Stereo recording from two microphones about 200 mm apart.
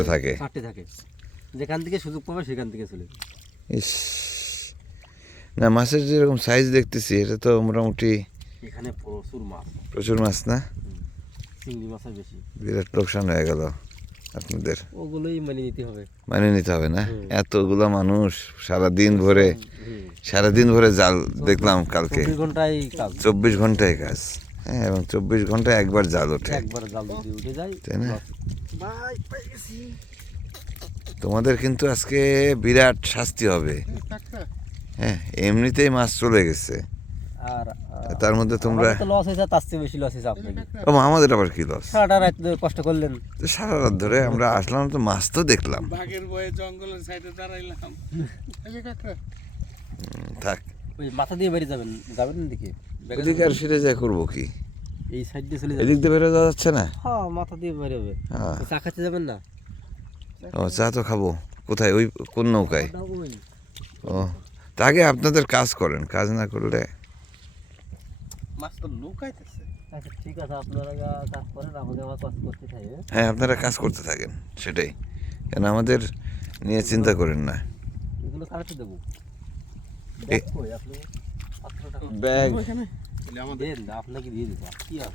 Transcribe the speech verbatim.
থাকে চারটে থাকে, যেখান থেকে সুযোগ পাবে সেখান থেকে চলে। ইস, না মাছের যেরকম সাইজ দেখতেছি এটা তো মোটামুটি এখানে প্রচুর মাছ, প্রচুর মাছ না, চিংড়ি মাছের বেশি। বিরাট লোকসান হয়ে গেল আপনাদের। ওগুলোই মানে নিতে হবে, মানে নিতে হবে না, এতগুলো মানুষ সারাদিন ভরে, সারাদিন ভরে জাল দেখলাম কালকে, চব্বিশ ঘন্টায় কাজ, চব্বিশ ঘন্টায় কাজ, হ্যাঁ, এবং চব্বিশ ঘন্টায় একবার জাল ওঠে, একবার জাল উঠে যায়, তাই না? তোমাদের কিন্তু আজকে বিরাট শাস্তি হবে, হ্যাঁ, এমনিতেই মাছ চলে গেছে, আর তার মধ্যে তোমরা লস হয়েছে, তার চেয়ে বেশি লস হয়েছে আপনাদের। ও আমাদের আবার কি লস? সারা রাত কষ্ট করলেন, সারা রাত ধরে আমরা আসলাম তো মাছ তো দেখলাম, বাঘের ভয়ে জঙ্গলের সাইডে দাঁড়াইলাম। থাক, ওই মাথা দিয়ে বেরিয়ে যাবেন, যাবেন দিকে, এদিকে আর সেটা যা করবো কি, এই সাইড দিয়ে চলে যাবেন, এদিক দিয়ে বেরিয়ে যাওয়া যাচ্ছে না? হ্যাঁ, মাথা দিয়ে বেরিয়ে হবে। চা খেতে যাবেন না? ও চা তো খাবো, কোথায়? ওই কোন নৌকায়? ও তাকে আপনাদের কাজ করেন, কাজ না করলে মাছ তো নৌকায় থাকছে। আচ্ছা ঠিক আছে, আপনারা কাজ করেন, আমাদের আমার কাজ করতে থাকেন। হ্যাঁ, আপনারা কাজ করতে থাকেন, সেটাই, কেন আমাদের নিয়ে চিন্তা করেন না। এগুলো কাটতে দেবো, ব্যাগ আপনাকে দিয়ে দিতে কি আর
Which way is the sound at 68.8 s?
Centre (ahead or behind).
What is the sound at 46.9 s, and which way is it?
Speech, 75° left (ahead or behind).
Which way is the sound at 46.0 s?
80° left.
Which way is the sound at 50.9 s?
55° left (ahead or behind).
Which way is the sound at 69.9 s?
25° right (ahead or behind).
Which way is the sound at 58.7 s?
45° right (ahead or behind).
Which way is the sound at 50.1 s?
5° left (ahead or behind).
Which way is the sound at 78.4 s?
10° right (ahead or behind).